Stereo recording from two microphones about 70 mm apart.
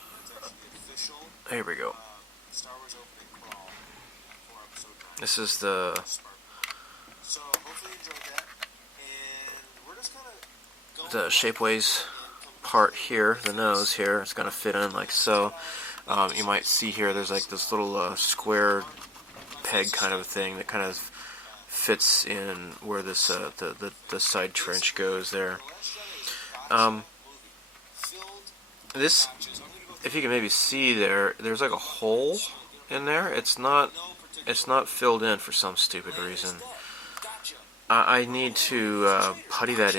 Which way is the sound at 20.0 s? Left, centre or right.
Right.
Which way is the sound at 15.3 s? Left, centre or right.
Right.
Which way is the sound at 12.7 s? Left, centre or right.
Centre.